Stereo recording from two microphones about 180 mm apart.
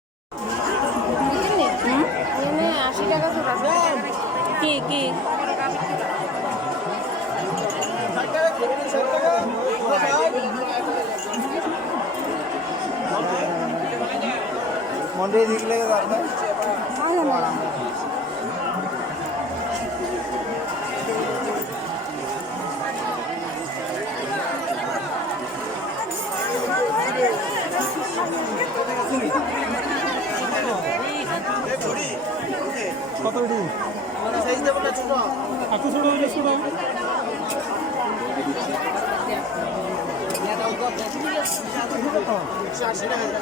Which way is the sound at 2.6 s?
20° right (ahead or behind).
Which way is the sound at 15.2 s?
15° right (ahead or behind).